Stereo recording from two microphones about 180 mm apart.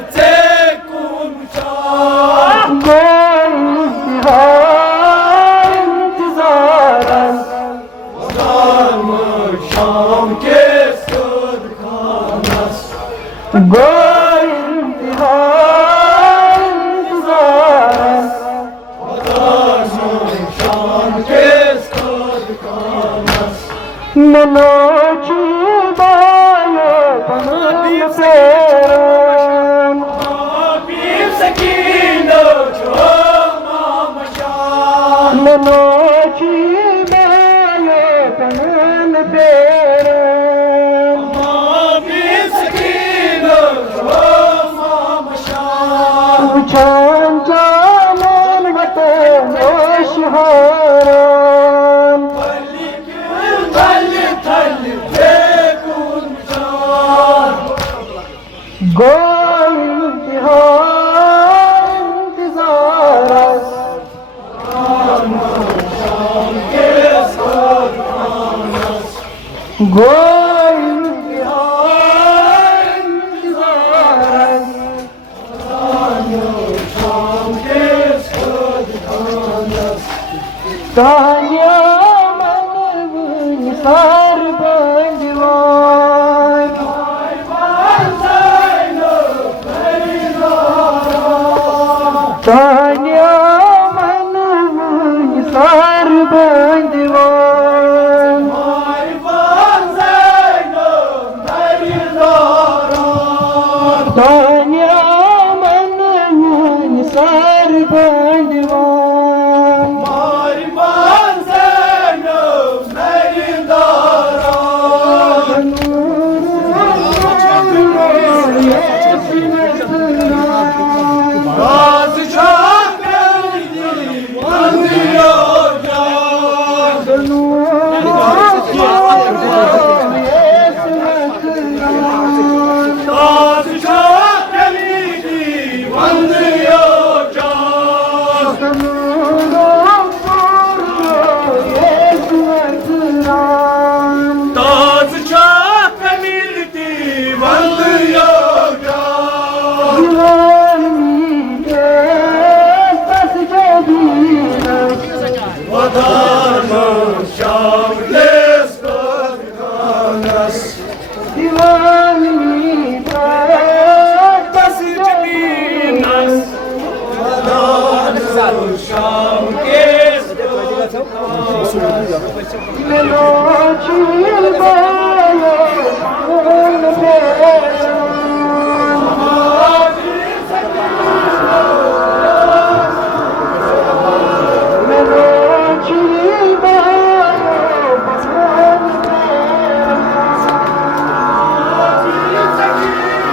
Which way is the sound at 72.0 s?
55° left (ahead or behind).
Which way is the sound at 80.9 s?
25° left (ahead or behind).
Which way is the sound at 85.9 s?
25° left (ahead or behind).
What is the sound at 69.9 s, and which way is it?
Music, 25° left (ahead or behind).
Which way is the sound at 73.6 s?
75° left (ahead or behind).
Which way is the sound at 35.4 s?
25° right (ahead or behind).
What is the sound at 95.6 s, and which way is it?
Music, centre (ahead or behind).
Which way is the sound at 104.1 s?
35° right (ahead or behind).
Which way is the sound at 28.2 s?
10° left (ahead or behind).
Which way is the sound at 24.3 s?
10° left (ahead or behind).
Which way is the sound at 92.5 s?
5° right (ahead or behind).